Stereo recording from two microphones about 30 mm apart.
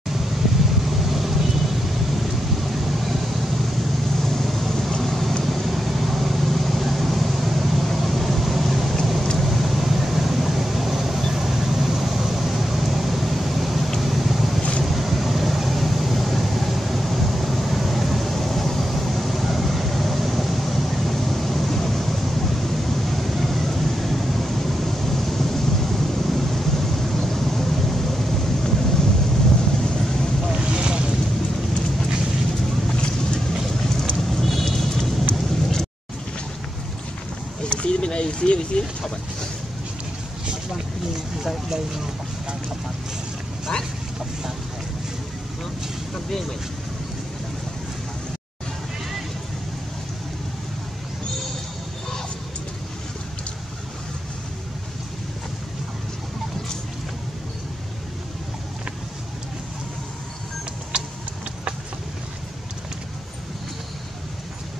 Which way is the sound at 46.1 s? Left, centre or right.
Centre.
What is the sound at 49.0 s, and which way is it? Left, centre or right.
Vehicle, centre.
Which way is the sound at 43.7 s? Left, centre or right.
Left.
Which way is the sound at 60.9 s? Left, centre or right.
Right.